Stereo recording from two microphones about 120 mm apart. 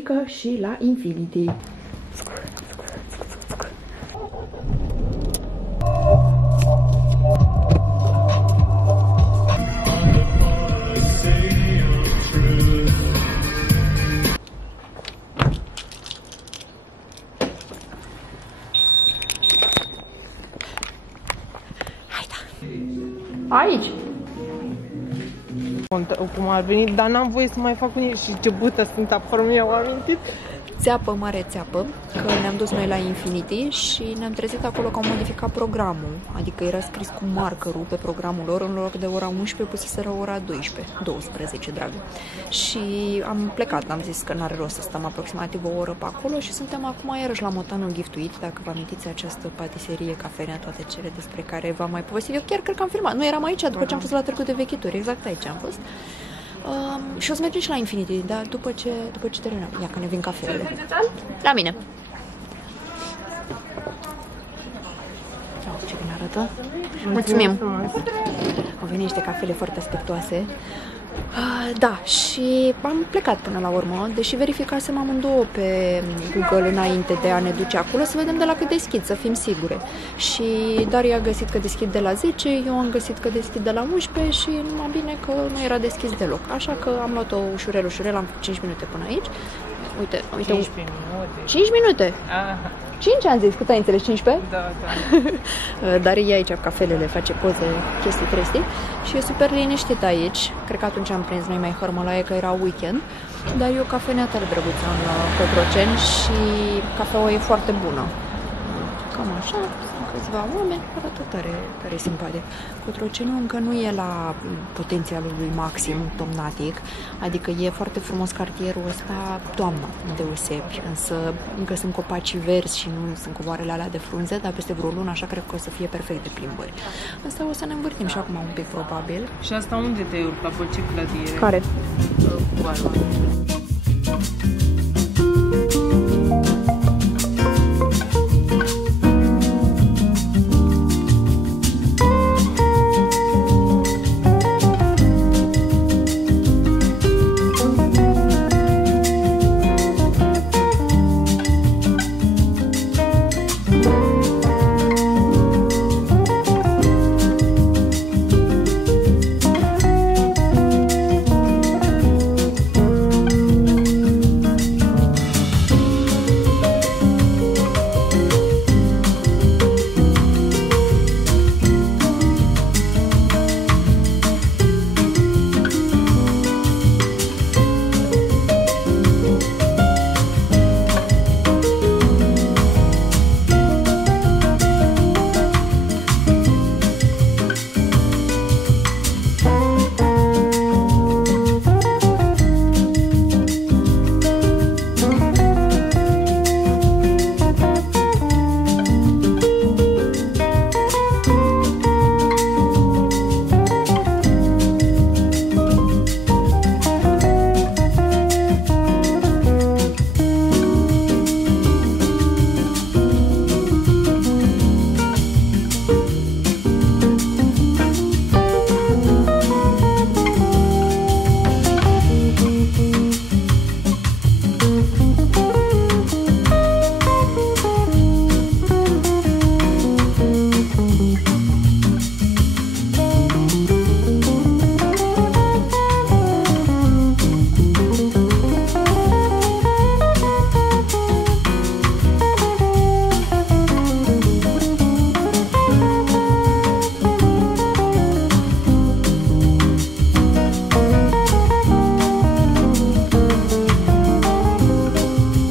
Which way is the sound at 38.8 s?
15° right (ahead or behind).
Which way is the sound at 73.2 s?
10° right (ahead or behind).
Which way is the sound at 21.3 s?
15° left (ahead or behind).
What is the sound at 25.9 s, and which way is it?
Speech, 20° left (ahead or behind).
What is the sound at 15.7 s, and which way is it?
Mechanisms, 5° right (ahead or behind).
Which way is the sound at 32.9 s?
5° right (ahead or behind).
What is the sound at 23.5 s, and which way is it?
Speech, 15° right (ahead or behind).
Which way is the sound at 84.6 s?
15° right (ahead or behind).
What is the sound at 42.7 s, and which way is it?
Speech, 10° right (ahead or behind).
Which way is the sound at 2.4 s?
15° right (ahead or behind).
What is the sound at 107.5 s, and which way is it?
Speech, 15° left (ahead or behind).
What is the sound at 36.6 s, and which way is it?
Speech, 10° right (ahead or behind).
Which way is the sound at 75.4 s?
5° right (ahead or behind).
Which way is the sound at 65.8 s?
15° right (ahead or behind).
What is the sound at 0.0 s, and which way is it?
Speech, 10° right (ahead or behind).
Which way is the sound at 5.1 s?
15° left (ahead or behind).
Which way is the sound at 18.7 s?
15° right (ahead or behind).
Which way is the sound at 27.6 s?
35° left (ahead or behind).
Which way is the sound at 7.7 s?
15° left (ahead or behind).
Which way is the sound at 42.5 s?
Centre (ahead or behind).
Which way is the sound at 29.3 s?
35° left (ahead or behind).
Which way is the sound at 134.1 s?
Centre (ahead or behind).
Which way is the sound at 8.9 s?
15° left (ahead or behind).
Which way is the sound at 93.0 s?
10° left (ahead or behind).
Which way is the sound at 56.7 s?
5° right (ahead or behind).